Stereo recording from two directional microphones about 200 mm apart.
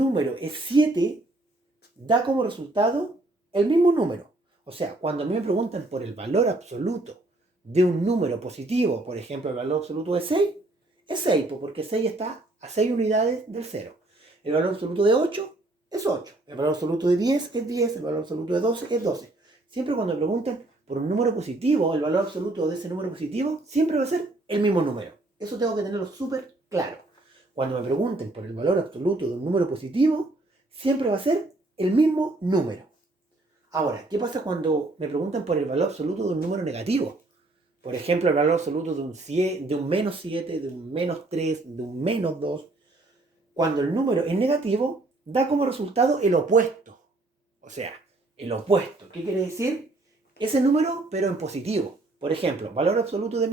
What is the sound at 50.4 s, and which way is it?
Speech, 30° right (ahead or behind).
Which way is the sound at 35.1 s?
35° right (ahead or behind).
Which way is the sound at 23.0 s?
30° right (ahead or behind).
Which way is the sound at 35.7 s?
30° right (ahead or behind).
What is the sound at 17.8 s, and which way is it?
Speech, 20° right (ahead or behind).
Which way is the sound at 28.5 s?
25° right (ahead or behind).